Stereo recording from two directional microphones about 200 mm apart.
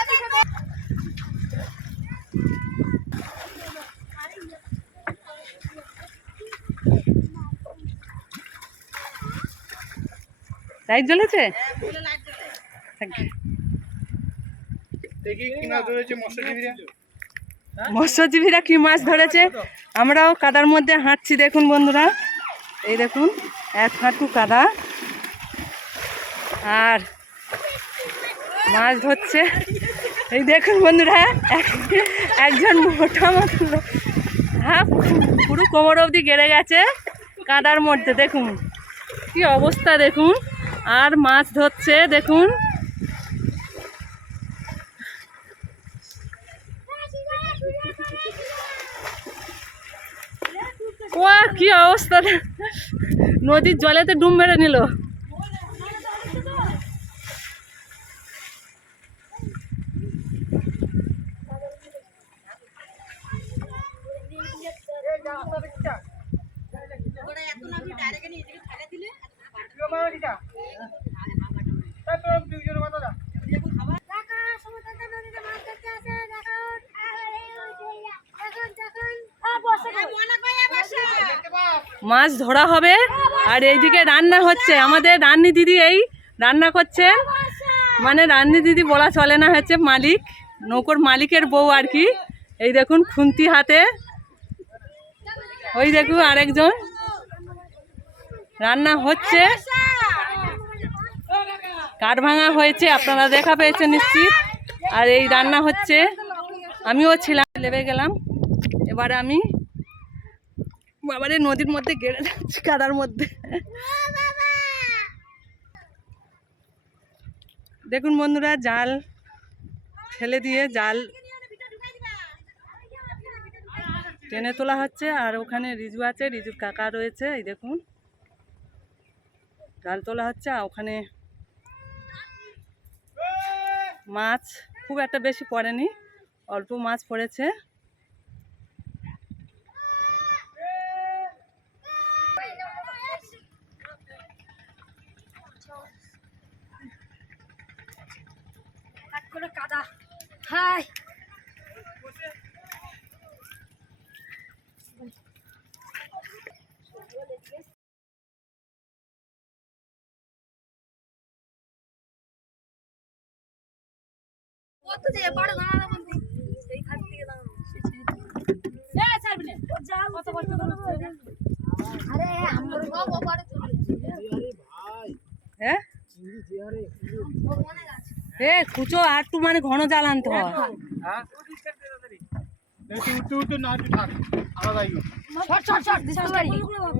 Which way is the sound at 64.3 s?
40° right (ahead or behind).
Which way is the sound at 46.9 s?
60° right (ahead or behind).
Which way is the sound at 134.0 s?
5° right (ahead or behind).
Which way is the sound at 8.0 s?
10° right (ahead or behind).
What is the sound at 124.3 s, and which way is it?
Speech, 5° right (ahead or behind).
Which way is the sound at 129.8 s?
Centre (ahead or behind).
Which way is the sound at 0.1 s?
20° right (ahead or behind).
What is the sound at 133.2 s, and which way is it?
Sheep, 55° right (ahead or behind).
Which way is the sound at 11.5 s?
30° right (ahead or behind).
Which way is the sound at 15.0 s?
55° right (ahead or behind).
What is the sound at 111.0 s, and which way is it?
Speech, centre (ahead or behind).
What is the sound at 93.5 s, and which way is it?
Speech, 5° left (ahead or behind).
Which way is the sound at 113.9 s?
55° right (ahead or behind).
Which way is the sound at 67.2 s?
50° right (ahead or behind).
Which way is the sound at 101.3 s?
50° left (ahead or behind).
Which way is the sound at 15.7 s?
45° right (ahead or behind).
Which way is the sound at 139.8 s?
55° right (ahead or behind).